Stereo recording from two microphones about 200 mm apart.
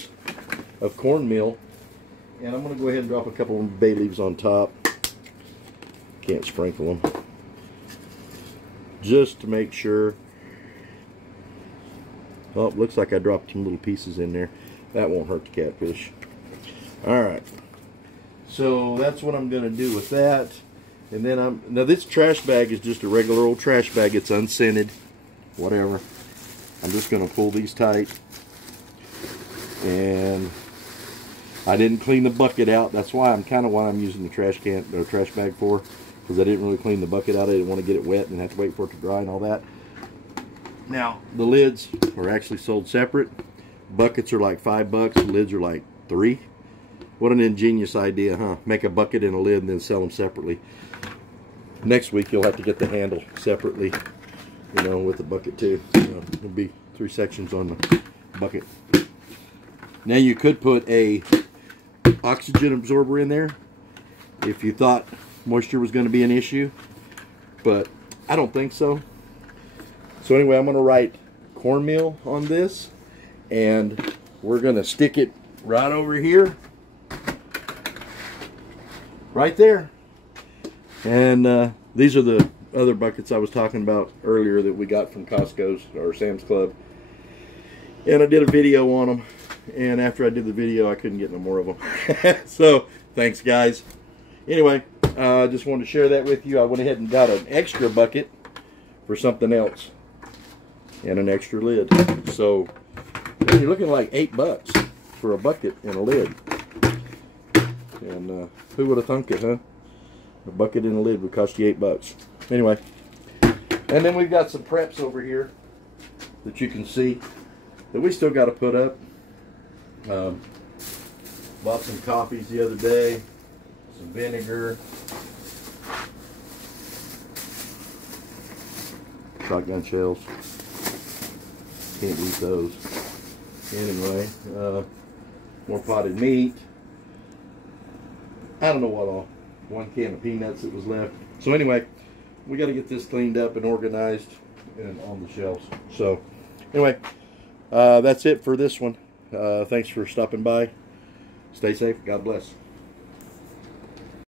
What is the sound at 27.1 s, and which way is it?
Speech, 55° right (ahead or behind).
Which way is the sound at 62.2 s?
50° right (ahead or behind).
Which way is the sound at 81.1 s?
25° left (ahead or behind).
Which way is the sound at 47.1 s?
45° right (ahead or behind).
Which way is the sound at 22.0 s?
40° right (ahead or behind).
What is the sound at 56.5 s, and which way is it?
Speech, 40° right (ahead or behind).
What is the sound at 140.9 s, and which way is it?
Speech, 55° right (ahead or behind).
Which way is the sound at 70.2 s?
45° right (ahead or behind).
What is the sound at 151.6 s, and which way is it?
Speech, 55° right (ahead or behind).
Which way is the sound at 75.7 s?
30° left (ahead or behind).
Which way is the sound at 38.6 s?
35° right (ahead or behind).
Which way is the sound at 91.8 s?
40° left (ahead or behind).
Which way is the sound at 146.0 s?
40° right (ahead or behind).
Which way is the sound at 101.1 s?
45° left (ahead or behind).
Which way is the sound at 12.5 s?
35° right (ahead or behind).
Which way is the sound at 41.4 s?
45° right (ahead or behind).